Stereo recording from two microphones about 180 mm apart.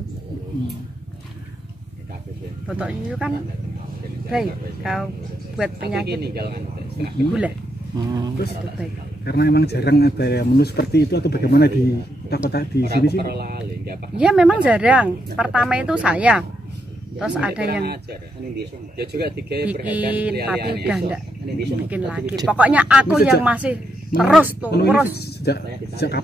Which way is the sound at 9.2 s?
65° left (ahead or behind).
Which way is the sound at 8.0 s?
20° right (ahead or behind).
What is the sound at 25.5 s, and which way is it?
Speech, 65° left (ahead or behind).